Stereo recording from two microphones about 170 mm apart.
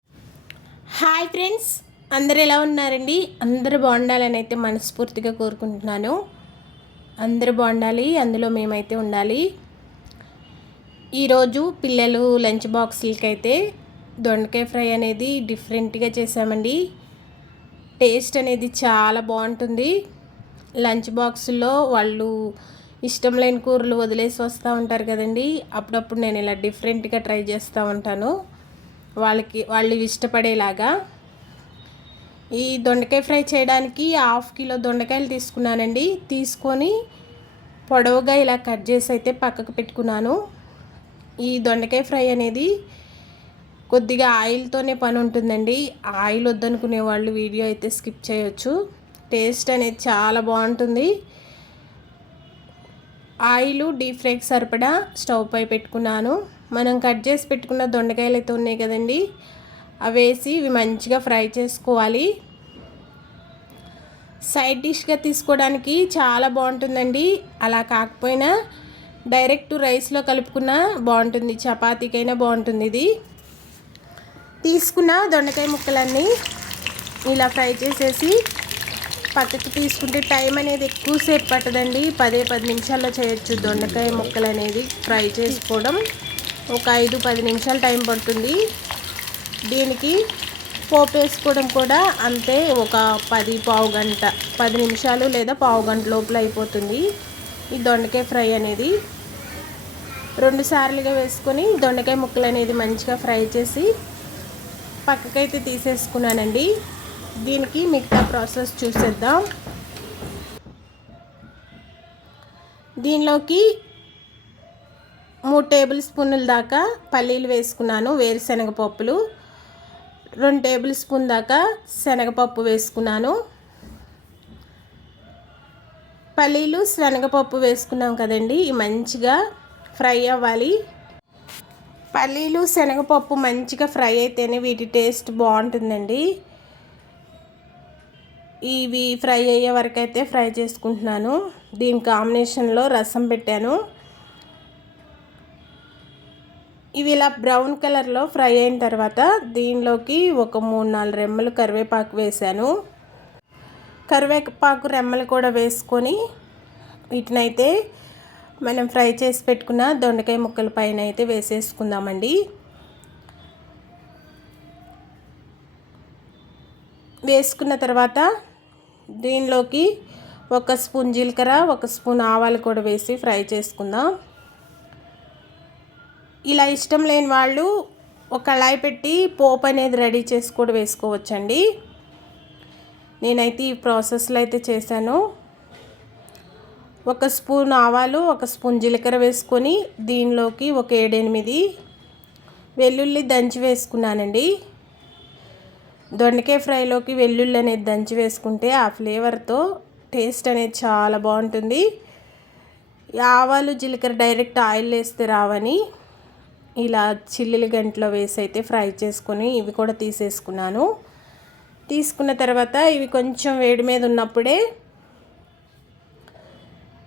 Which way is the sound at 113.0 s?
25° left (ahead or behind).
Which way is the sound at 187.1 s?
20° left (ahead or behind).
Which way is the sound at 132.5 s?
5° left (ahead or behind).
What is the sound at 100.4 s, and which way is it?
Frying, 25° left (ahead or behind).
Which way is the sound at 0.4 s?
35° left (ahead or behind).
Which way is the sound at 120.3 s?
25° left (ahead or behind).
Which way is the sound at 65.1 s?
30° left (ahead or behind).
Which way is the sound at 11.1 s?
25° left (ahead or behind).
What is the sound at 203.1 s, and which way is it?
A woman's voice, 20° left (ahead or behind).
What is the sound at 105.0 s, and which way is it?
Frying, 25° left (ahead or behind).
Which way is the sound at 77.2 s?
20° left (ahead or behind).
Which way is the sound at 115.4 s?
20° left (ahead or behind).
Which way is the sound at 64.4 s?
30° left (ahead or behind).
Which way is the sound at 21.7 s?
25° left (ahead or behind).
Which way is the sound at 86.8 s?
25° left (ahead or behind).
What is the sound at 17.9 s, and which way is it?
A woman's voice, 30° left (ahead or behind).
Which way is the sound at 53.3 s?
25° left (ahead or behind).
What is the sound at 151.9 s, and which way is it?
A woman's voice, 25° left (ahead or behind).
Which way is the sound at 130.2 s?
25° left (ahead or behind).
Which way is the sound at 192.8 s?
20° left (ahead or behind).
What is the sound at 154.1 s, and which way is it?
A woman's voice, 20° left (ahead or behind).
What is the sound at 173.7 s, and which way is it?
Speech, 20° left (ahead or behind).